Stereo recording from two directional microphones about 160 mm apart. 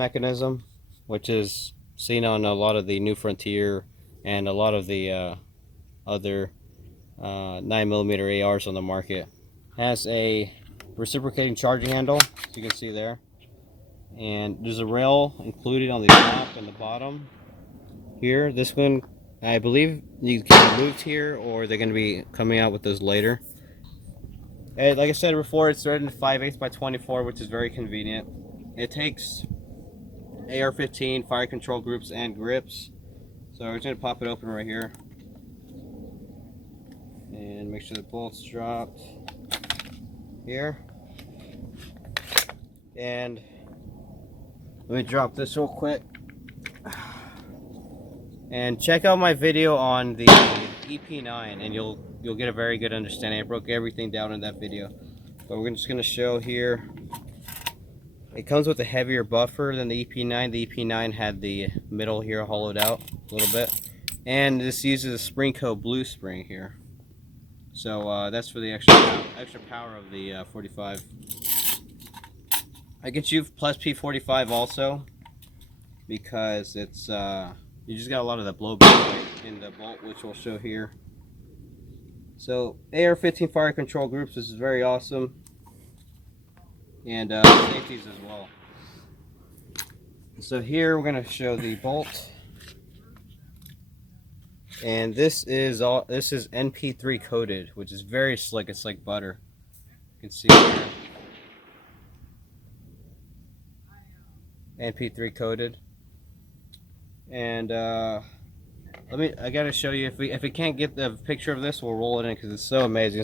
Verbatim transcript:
mechanism, which is seen on a lot of the New Frontier and a lot of the uh, other uh, nine millimeter A Rs on the market. Has a reciprocating charging handle, as you can see there, and there's a rail included on the top and the bottom here. This one, I believe, you can be moved here, or they're going to be coming out with those later. And like I said before, it's threaded in five eighths by twenty-four, which is very convenient. It takes A R fifteen fire control groups and grips. So we're going to pop it open right here and make sure the bolt's dropped here. And let me drop this real quick. And check out my video on the E P nine, and you'll you'll get a very good understanding. I broke everything down in that video, but we're just going to show here. It comes with a heavier buffer than the E P nine. The E P nine had the middle here hollowed out a little bit, and this uses a Springco blue spring here. So uh, that's for the extra extra power of the uh, forty-five. I get you plus P forty-five also, because it's uh, you just got a lot of the blowback in the bolt, which we'll show here. So A R fifteen fire control groups, this is very awesome, and uh, safeties as well. So here we're going to show the bolt, and this is all this is N P three coated, which is very slick. It's like butter. You can see here. N P three coated. And uh, let me I gotta show you, if we if we can't get the picture of this, we'll roll it in because it's so amazing.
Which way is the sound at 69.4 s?
Centre (ahead or behind).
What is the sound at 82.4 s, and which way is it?
Speech, 10° left (ahead or behind).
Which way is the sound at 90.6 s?
10° left (ahead or behind).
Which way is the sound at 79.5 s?
10° left (ahead or behind).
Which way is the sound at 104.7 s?
20° left (ahead or behind).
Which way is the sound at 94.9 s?
20° left (ahead or behind).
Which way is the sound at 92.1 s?
25° left (ahead or behind).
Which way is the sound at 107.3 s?
10° left (ahead or behind).